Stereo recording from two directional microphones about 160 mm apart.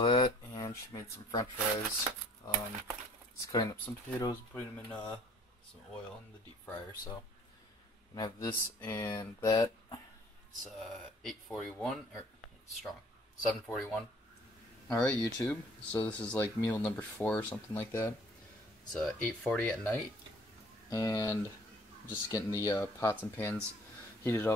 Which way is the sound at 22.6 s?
20° left (ahead or behind).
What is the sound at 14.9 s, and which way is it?
Speech, 5° left (ahead or behind).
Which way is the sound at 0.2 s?
20° left (ahead or behind).